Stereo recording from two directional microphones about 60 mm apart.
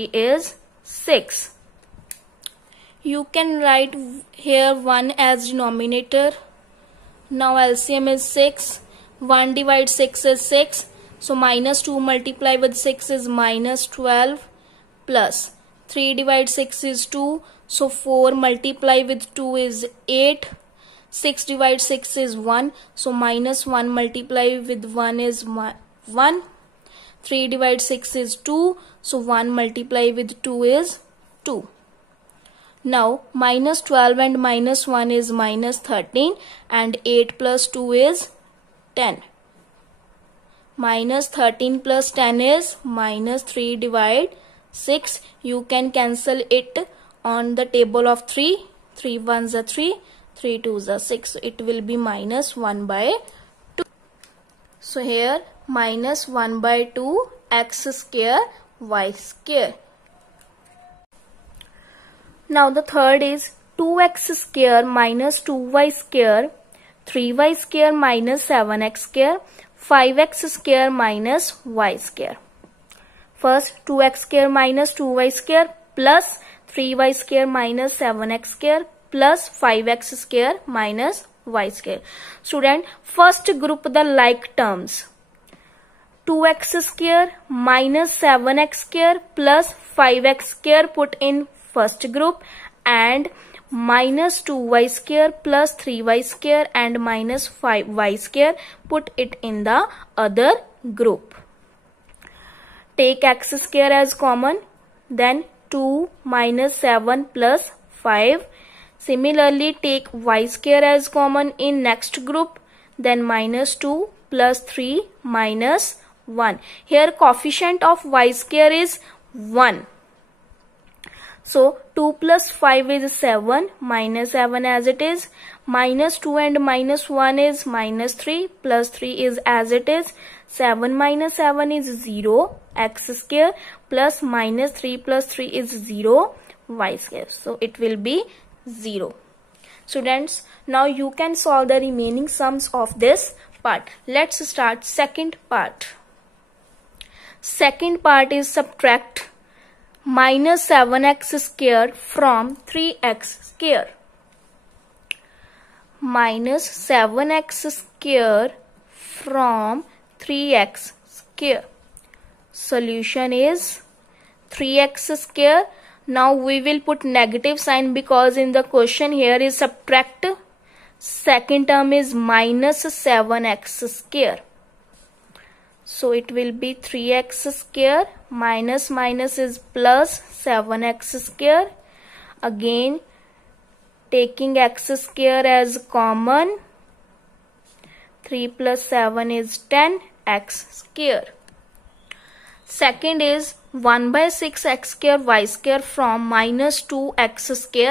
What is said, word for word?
is six. You can write here one as denominator. Now L C M is six. one divided six is six. So minus two multiply with six is minus twelve, plus three divided six is two. So four multiply with two is eight. six divided six is one. So minus one multiply with one is one. three divided six is two. So one multiply with two is two. Now minus twelve and minus one is minus thirteen, and eight plus two is ten. Minus thirteen plus ten is minus three divided six. You can cancel it on the table of three. three ones are three, three twos are six. So it will be minus one by two. So here minus one by two x square y square. Now the third is two x square minus two y square, three y square minus seven x square, five x square minus y square. First two x square minus two y square plus three y square minus seven x square plus five x square minus y square. Student, first group the like terms. two x square minus seven x square plus five x square put in first group, and minus two y square plus three y square and minus five y square put it in the other group. Take x square as common, then two minus seven plus five. Similarly, take y square as common in next group, then minus two plus three minus one. Here coefficient of y square is one. So two plus five is seven, minus seven as it is. Minus two and minus one is minus three, plus three is as it is. seven minus seven is zero, x square, plus minus three plus three is zero, y square. So it will be zero. Students, now you can solve the remaining sums of this part. Let's start second part. Second part is subtract minus seven x square from three x square. Minus seven x square from three x square. Solution is three x square. Now we will put negative sign because in the question here is subtract. Second term is minus seven x square. So it will be three x square, minus minus is plus seven x square. Again taking x square as common, three plus seven is ten x square. Second is one by six x square y square from minus two x square.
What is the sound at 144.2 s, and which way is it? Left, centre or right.
A woman's voice, centre.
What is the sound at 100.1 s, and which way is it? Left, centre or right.
Speech, centre.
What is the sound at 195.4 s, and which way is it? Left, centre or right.
A woman's voice, centre.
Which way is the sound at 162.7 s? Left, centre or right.
Centre.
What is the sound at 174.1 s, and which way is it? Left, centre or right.
A woman's voice, right.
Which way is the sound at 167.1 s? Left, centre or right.
Centre.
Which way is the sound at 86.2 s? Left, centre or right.
Right.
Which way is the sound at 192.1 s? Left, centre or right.
Centre.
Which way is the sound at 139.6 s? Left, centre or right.
Centre.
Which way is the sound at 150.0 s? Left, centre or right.
Centre.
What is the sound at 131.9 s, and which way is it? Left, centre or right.
A woman's voice, right.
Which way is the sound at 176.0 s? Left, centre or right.
Centre.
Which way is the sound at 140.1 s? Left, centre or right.
Right.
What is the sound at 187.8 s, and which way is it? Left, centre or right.
Speech, right.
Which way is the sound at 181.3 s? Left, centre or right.
Right.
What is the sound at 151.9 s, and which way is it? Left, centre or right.
A woman's voice, left.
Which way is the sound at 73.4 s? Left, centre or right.
Right.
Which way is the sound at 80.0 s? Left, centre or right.
Centre.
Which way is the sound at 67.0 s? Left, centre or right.
Centre.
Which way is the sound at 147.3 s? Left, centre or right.
Centre.